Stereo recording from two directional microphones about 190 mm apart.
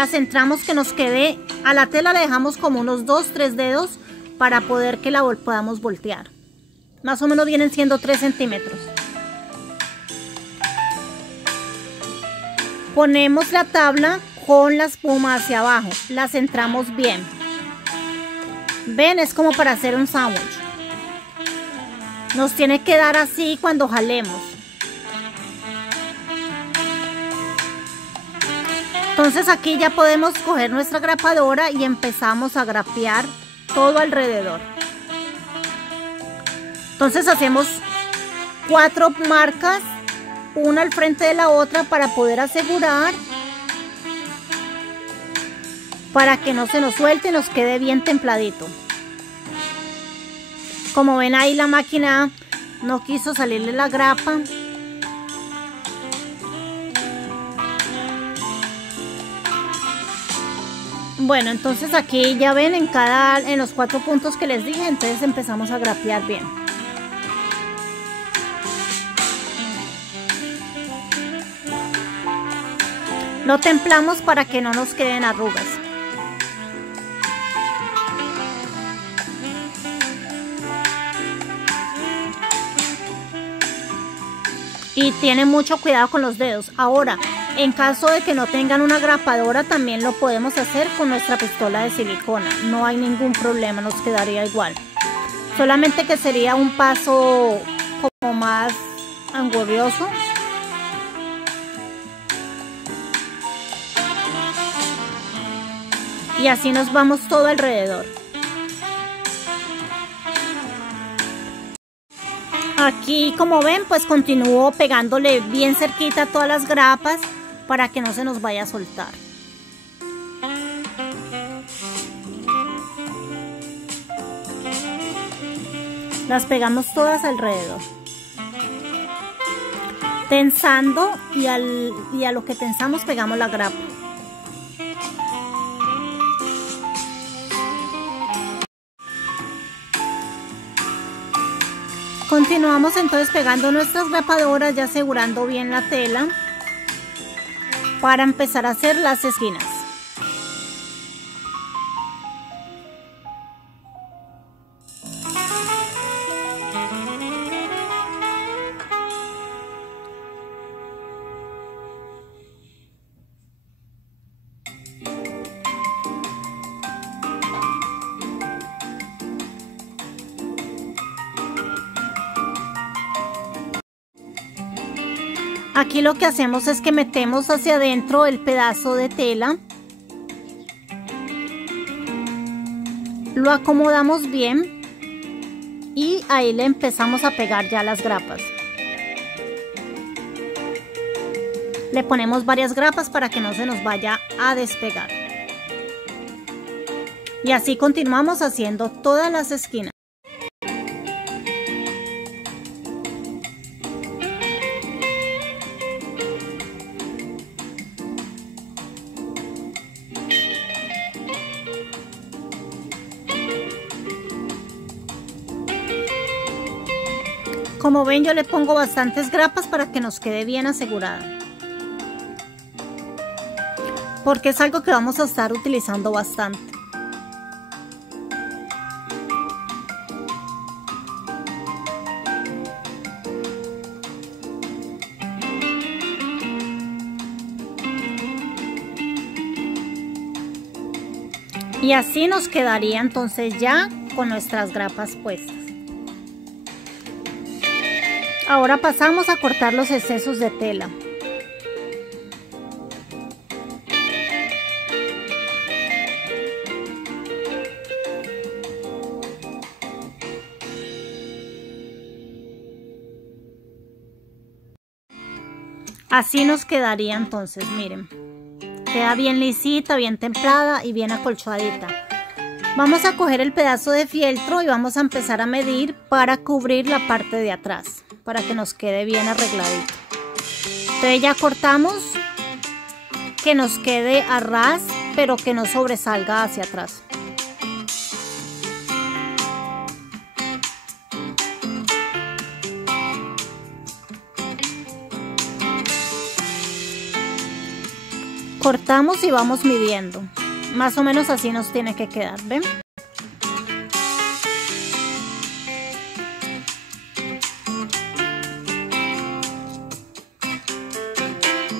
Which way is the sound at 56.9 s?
35° right (ahead or behind).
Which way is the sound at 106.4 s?
5° left (ahead or behind).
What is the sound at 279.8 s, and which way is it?
Music, 40° right (ahead or behind).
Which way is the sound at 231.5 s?
45° right (ahead or behind).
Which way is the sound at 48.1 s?
Centre (ahead or behind).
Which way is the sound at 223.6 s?
20° right (ahead or behind).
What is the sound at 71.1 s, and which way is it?
Music, 40° right (ahead or behind).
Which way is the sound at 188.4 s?
40° right (ahead or behind).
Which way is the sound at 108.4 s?
35° right (ahead or behind).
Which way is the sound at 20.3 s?
45° right (ahead or behind).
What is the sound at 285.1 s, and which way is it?
Speech, centre (ahead or behind).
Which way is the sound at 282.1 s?
45° right (ahead or behind).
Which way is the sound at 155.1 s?
35° right (ahead or behind).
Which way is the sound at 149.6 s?
35° right (ahead or behind).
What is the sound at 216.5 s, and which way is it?
Music, 20° right (ahead or behind).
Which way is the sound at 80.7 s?
50° right (ahead or behind).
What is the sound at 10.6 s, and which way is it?
Music, 45° right (ahead or behind).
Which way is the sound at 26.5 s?
45° right (ahead or behind).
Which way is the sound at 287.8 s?
40° right (ahead or behind).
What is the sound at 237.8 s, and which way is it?
Music, 45° right (ahead or behind).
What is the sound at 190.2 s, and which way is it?
Music, 40° right (ahead or behind).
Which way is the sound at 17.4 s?
45° right (ahead or behind).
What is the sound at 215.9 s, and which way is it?
Music, 40° right (ahead or behind).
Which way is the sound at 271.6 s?
40° right (ahead or behind).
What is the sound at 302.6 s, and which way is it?
Music, 40° right (ahead or behind).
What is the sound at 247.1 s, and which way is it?
Music, 40° right (ahead or behind).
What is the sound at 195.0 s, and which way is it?
Music, 40° right (ahead or behind).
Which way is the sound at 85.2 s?
5° left (ahead or behind).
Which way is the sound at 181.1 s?
45° right (ahead or behind).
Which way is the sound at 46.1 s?
5° left (ahead or behind).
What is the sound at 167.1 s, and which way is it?
Music, 35° right (ahead or behind).